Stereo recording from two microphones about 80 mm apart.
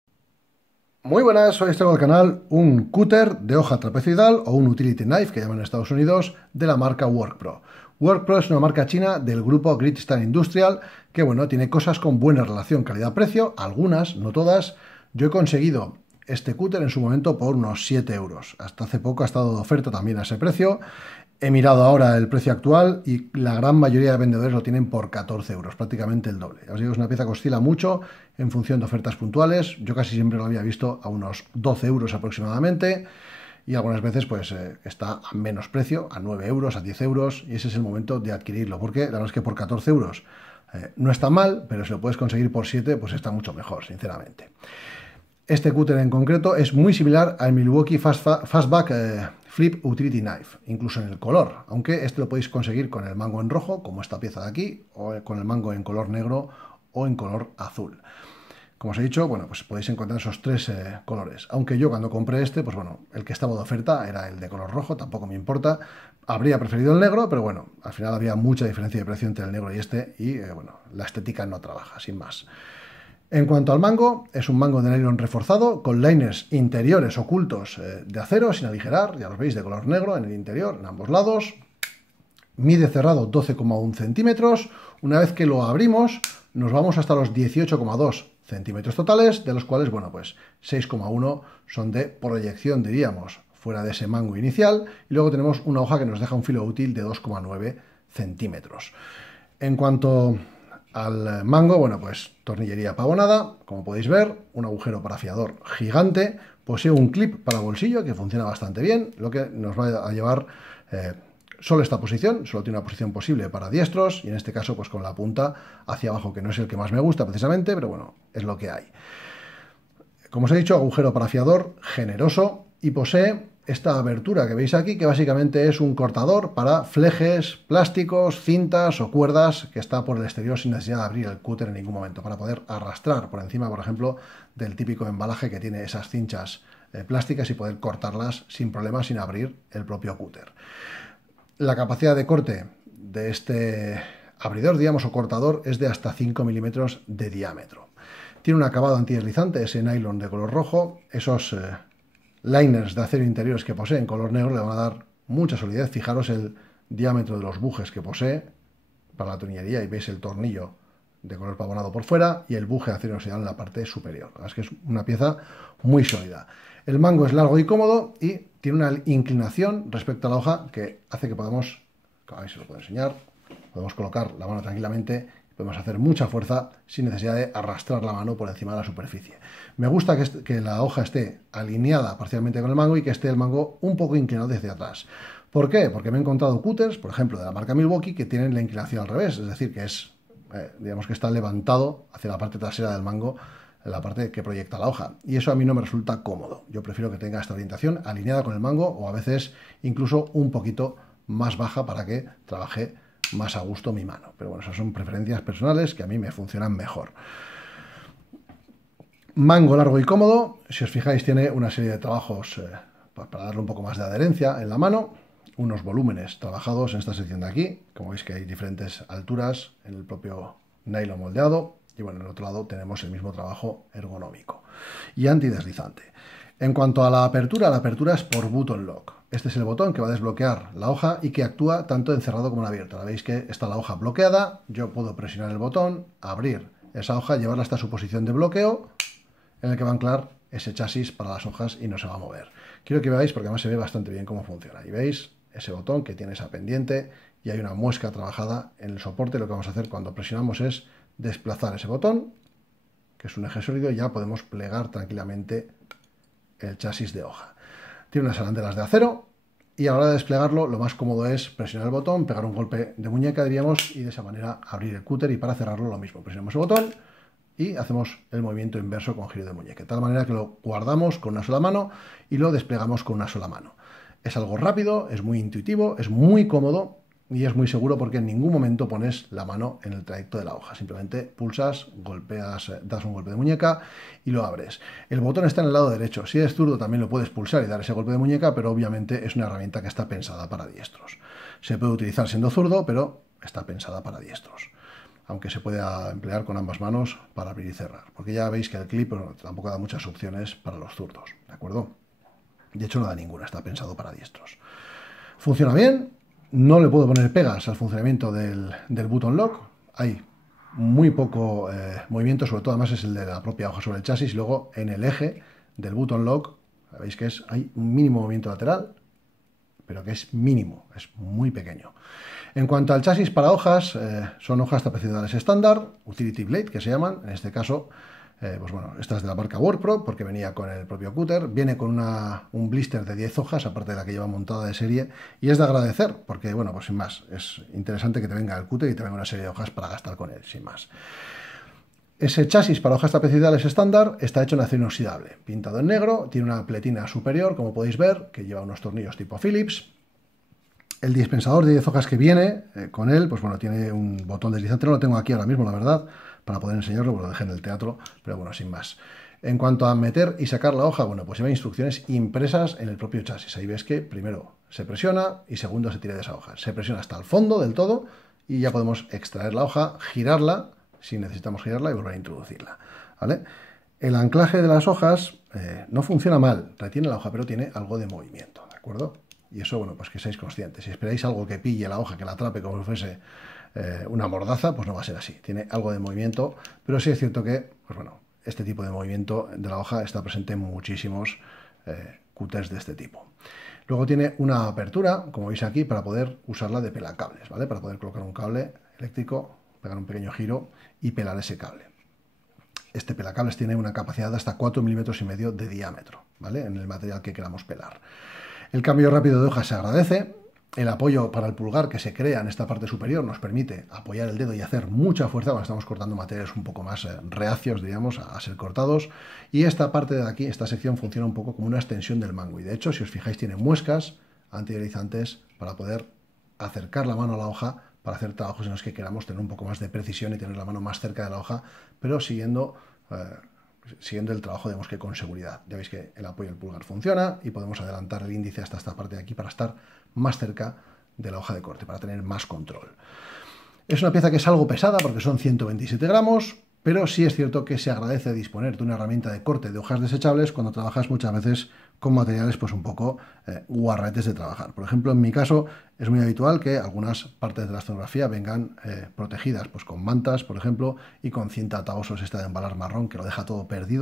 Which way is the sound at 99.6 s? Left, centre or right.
Centre.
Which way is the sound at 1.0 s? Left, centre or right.
Centre.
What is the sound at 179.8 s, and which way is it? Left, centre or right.
Speech, centre.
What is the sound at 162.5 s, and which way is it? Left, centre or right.
Speech, centre.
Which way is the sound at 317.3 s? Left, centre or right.
Centre.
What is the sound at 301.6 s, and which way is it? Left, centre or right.
Dog, centre.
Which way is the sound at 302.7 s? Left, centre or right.
Centre.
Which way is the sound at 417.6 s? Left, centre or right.
Centre.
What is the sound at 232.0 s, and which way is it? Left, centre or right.
Speech, centre.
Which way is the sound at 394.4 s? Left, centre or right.
Centre.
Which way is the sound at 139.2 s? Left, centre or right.
Centre.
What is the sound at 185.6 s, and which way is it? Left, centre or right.
Speech, centre.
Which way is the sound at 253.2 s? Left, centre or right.
Centre.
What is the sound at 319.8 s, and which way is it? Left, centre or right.
Speech, centre.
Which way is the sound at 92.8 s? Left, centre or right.
Centre.